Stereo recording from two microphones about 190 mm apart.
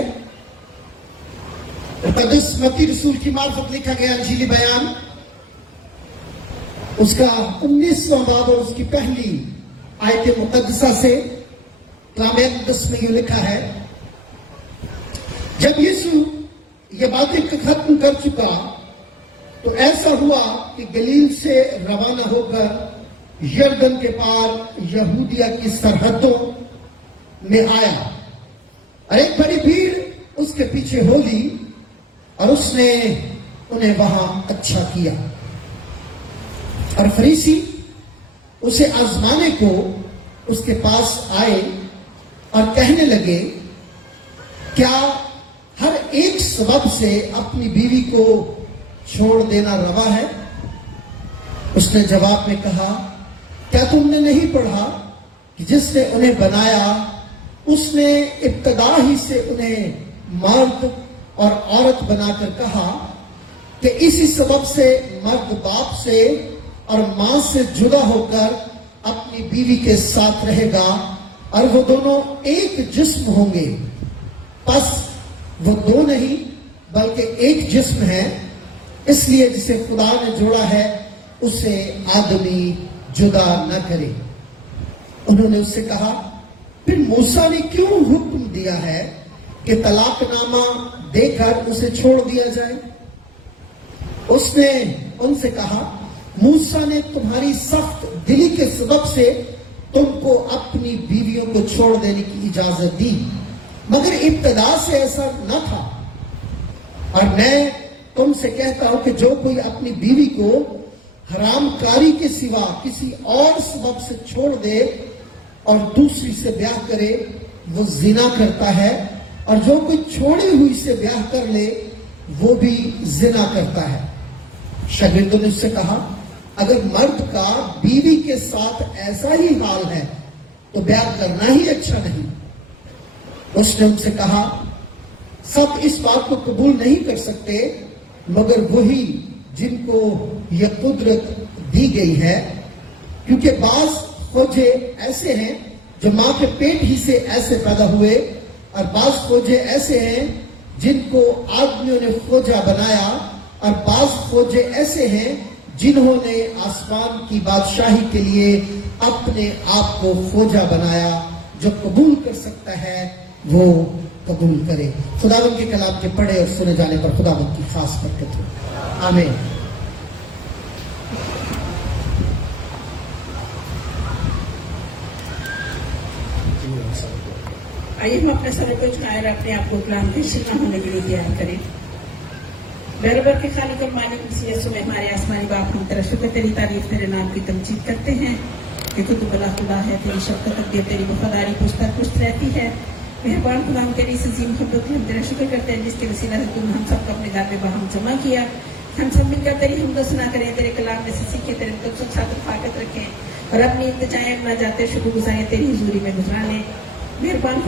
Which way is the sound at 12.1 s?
50° left (ahead or behind).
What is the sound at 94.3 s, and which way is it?
A man's voice, 45° left (ahead or behind).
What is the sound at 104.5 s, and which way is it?
A man's voice, 45° left (ahead or behind).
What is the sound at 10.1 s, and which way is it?
A woman's voice, 50° left (ahead or behind).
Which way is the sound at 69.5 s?
45° left (ahead or behind).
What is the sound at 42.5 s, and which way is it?
Speech, 45° left (ahead or behind).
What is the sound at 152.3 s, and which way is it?
Speech, 45° left (ahead or behind).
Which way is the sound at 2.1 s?
45° left (ahead or behind).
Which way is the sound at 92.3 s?
45° left (ahead or behind).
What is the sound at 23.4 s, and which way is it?
Speech, 45° left (ahead or behind).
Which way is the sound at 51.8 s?
45° left (ahead or behind).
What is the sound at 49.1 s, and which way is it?
Music, 50° left (ahead or behind).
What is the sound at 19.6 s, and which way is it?
A woman's voice, 50° left (ahead or behind).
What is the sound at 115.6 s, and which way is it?
Speech, 45° left (ahead or behind).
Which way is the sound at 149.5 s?
45° left (ahead or behind).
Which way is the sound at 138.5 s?
45° left (ahead or behind).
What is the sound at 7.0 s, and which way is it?
A woman's voice, 45° left (ahead or behind).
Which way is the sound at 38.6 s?
45° left (ahead or behind).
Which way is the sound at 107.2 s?
45° left (ahead or behind).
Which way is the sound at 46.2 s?
45° left (ahead or behind).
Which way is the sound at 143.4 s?
45° left (ahead or behind).